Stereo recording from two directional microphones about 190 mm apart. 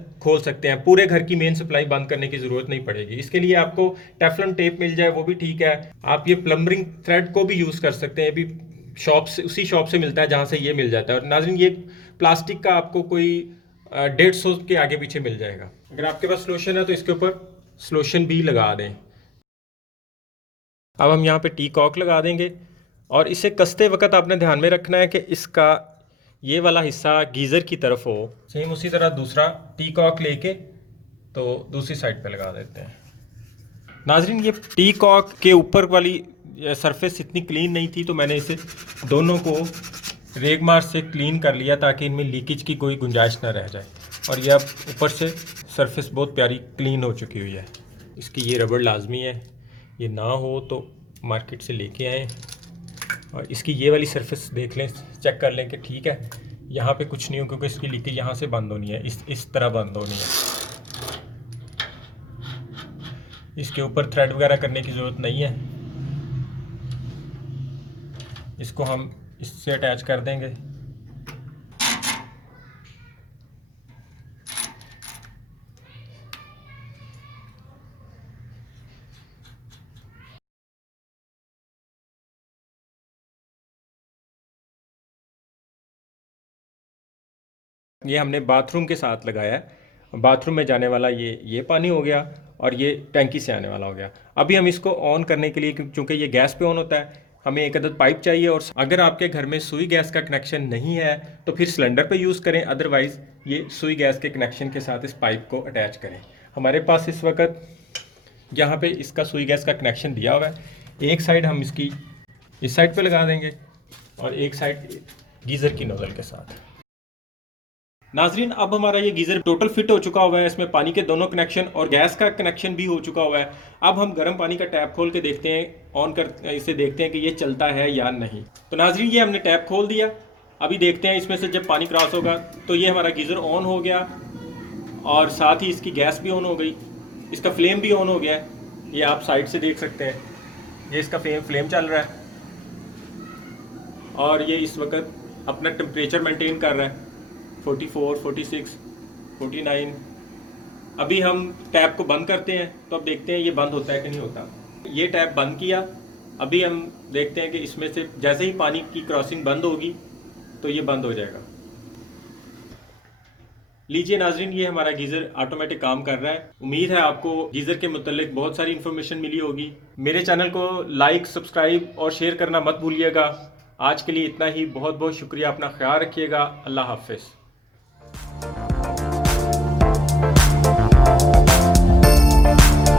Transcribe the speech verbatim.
खोल सकते हैं। पूरे घर की मेन सप्लाई बंद करने की ज़रूरत नहीं पड़ेगी। इसके लिए आपको टेफलॉन टेप मिल जाए वो भी ठीक है। आप ये प्लम्बरिंग थ्रेड को भी यूज़ कर सकते हैं, ये भी शॉप से उसी शॉप से मिलता है जहाँ से ये मिल जाता है। और नाज़रीन ये प्लास्टिक का आपको कोई डेढ़ सौ के आगे पीछे मिल जाएगा। अगर आपके पास लोशन है तो इसके ऊपर लोशन भी लगा दें। अब हम यहाँ पे टी कॉक लगा देंगे और इसे कसते वक्त आपने ध्यान में रखना है कि इसका ये वाला हिस्सा गीज़र की तरफ हो। सेम उसी तरह दूसरा टी कॉक लेके तो दूसरी साइड पे लगा देते हैं। नाजरीन ये टी कॉक के ऊपर वाली सरफेस इतनी क्लीन नहीं थी तो मैंने इसे दोनों को रेगमार से क्लीन कर लिया ताकि इनमें लीकेज की कोई गुंजाइश ना रह जाए। और ये अब ऊपर से सरफेस बहुत प्यारी क्लीन हो चुकी हुई है। इसकी ये रबड़ लाजमी है, ये ना हो तो मार्केट से लेके आएँ। और इसकी ये वाली सरफेस देख लें, चेक कर लें कि ठीक है, यहाँ पे कुछ नहीं हो क्योंकि इसकी लीकेज यहाँ से बंद होनी है, इस इस तरह बंद होनी है। इसके ऊपर थ्रेड वगैरह करने की ज़रूरत नहीं है। इसको हम इससे अटैच कर देंगे। ये हमने बाथरूम के साथ लगाया है। बाथरूम में जाने वाला ये ये पानी हो गया और ये टैंकी से आने वाला हो गया। अभी हम इसको ऑन करने के लिए, क्योंकि ये गैस पे ऑन होता है, हमें एक अदद पाइप चाहिए। और अगर आपके घर में सुई गैस का कनेक्शन नहीं है तो फिर सिलेंडर पे यूज़ करें, अदरवाइज़ ये सुई गैस के कनेक्शन के साथ इस पाइप को अटैच करें। हमारे पास इस वक्त यहाँ पे इसका सुई गैस का कनेक्शन दिया हुआ है। एक साइड हम इसकी इस साइड पे लगा देंगे और एक साइड गीज़र की नोज़ल के साथ। नाजरीन अब हमारा ये गीज़र टोटल फिट हो चुका हुआ है। इसमें पानी के दोनों कनेक्शन और गैस का कनेक्शन भी हो चुका हुआ है। अब हम गर्म पानी का टैप खोल के देखते हैं, ऑन कर इसे देखते हैं कि ये चलता है या नहीं। तो नाजरीन ये हमने टैप खोल दिया। अभी देखते हैं इसमें से जब पानी क्रॉस होगा तो ये हमारा गीज़र ऑन हो गया और साथ ही इसकी गैस भी ऑन हो गई, इसका फ्लेम भी ऑन हो गया है। ये आप साइड से देख सकते हैं, ये इसका फ्लेम फ्लेम चल रहा है और ये इस वक्त अपना टेम्परेचर मेंटेन कर रहा है चौवालीस, छियालीस, उनचास। अभी हम टैप को बंद करते हैं तो अब देखते हैं ये बंद होता है कि नहीं होता। ये टैप बंद किया। अभी हम देखते हैं कि इसमें से जैसे ही पानी की क्रॉसिंग बंद होगी तो ये बंद हो जाएगा। लीजिए नाजरीन ये हमारा गीज़र ऑटोमेटिक काम कर रहा है। उम्मीद है आपको गीज़र के मुतालिक बहुत सारी इन्फॉर्मेशन मिली होगी। मेरे चैनल को लाइक, सब्सक्राइब और शेयर करना मत भूलिएगा। आज के लिए इतना ही। बहुत बहुत शुक्रिया। अपना ख्याल रखिएगा। अल्लाह हाफ़िज़।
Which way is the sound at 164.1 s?
40° left (ahead or behind).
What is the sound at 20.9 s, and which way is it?
Speech, 50° left (ahead or behind).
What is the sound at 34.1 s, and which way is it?
Speech, 45° left (ahead or behind).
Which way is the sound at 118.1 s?
40° left (ahead or behind).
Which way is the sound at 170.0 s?
20° left (ahead or behind).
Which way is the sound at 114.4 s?
55° left (ahead or behind).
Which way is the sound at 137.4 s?
40° left (ahead or behind).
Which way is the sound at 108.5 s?
60° left (ahead or behind).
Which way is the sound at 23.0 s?
45° left (ahead or behind).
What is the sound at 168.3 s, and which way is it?
Speech, 40° left (ahead or behind).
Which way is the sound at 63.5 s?
35° left (ahead or behind).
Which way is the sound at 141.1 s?
15° left (ahead or behind).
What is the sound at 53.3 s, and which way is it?
Speech, 45° left (ahead or behind).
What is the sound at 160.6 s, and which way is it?
Speech, 30° left (ahead or behind).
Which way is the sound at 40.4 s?
35° left (ahead or behind).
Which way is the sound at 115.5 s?
45° left (ahead or behind).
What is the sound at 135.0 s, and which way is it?
A man's voice, 40° left (ahead or behind).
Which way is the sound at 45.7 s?
40° left (ahead or behind).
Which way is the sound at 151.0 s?
35° left (ahead or behind).